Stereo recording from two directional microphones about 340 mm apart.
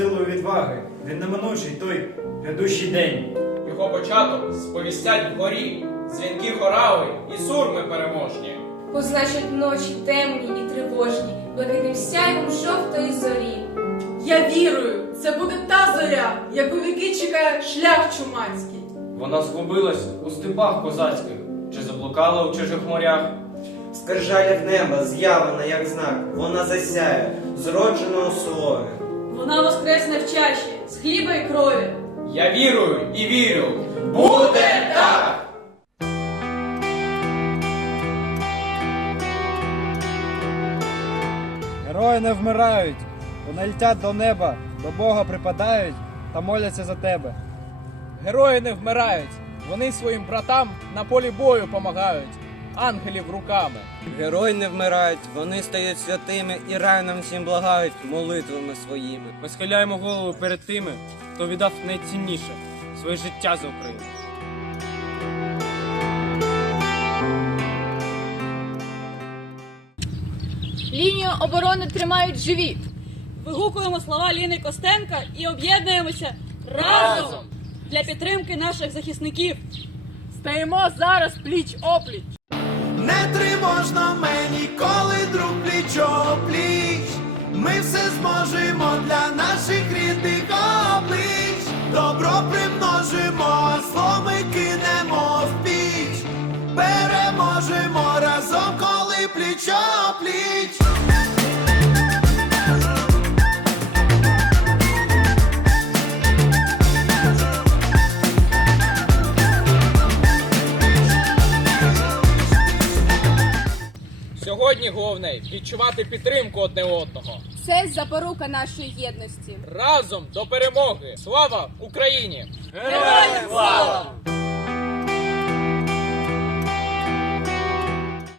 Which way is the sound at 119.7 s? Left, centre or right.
Centre.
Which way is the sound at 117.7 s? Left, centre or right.
Centre.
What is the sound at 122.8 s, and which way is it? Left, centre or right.
A man's voice, centre.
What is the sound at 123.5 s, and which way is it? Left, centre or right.
Music, centre.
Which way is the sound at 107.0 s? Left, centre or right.
Centre.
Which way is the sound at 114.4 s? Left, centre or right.
Centre.